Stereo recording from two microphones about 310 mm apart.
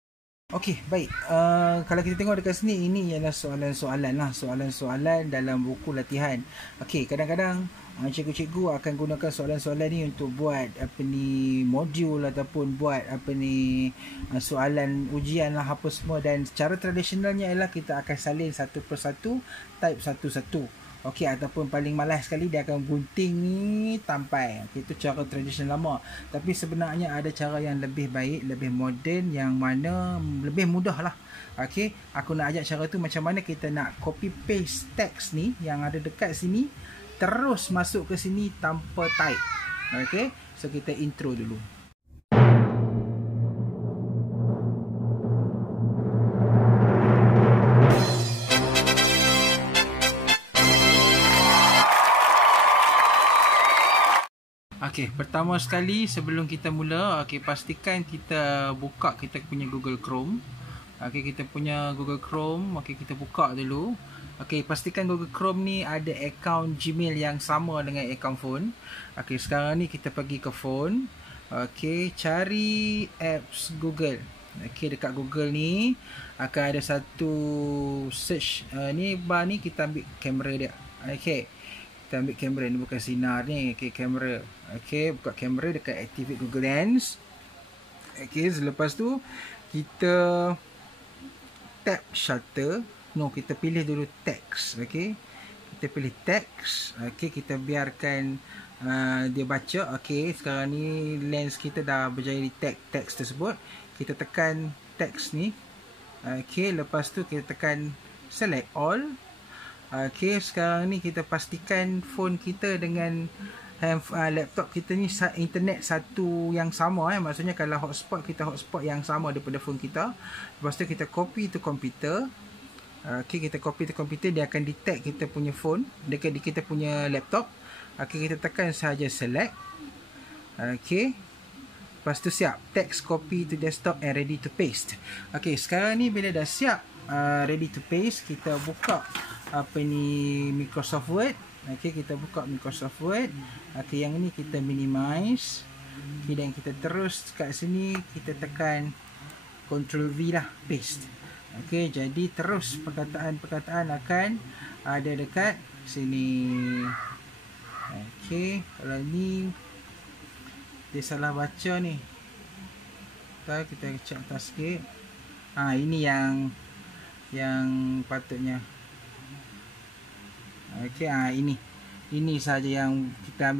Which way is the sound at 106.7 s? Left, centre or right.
Centre.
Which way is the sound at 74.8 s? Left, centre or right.
Centre.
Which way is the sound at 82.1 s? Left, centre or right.
Centre.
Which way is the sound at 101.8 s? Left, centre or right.
Centre.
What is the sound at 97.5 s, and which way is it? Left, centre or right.
Speech, centre.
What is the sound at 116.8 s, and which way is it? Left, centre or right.
Speech, centre.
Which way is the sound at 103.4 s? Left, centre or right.
Centre.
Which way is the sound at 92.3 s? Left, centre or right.
Centre.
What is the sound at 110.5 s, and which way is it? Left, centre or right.
Speech, centre.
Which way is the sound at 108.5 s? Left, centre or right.
Centre.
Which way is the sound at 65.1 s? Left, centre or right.
Centre.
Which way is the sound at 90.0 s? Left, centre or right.
Centre.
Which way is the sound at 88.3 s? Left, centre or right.
Centre.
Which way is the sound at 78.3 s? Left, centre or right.
Centre.